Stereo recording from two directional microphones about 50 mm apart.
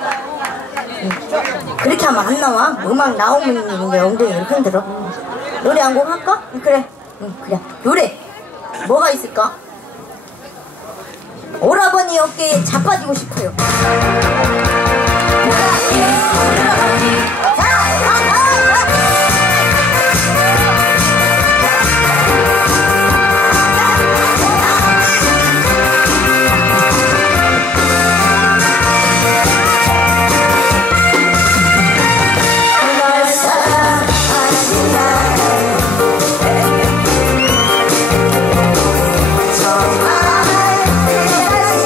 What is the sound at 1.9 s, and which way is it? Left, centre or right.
A woman's voice, left.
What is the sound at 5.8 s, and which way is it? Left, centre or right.
A woman's voice, left.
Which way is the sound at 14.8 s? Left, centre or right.
Left.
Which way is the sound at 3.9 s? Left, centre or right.
Right.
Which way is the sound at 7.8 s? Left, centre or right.
Left.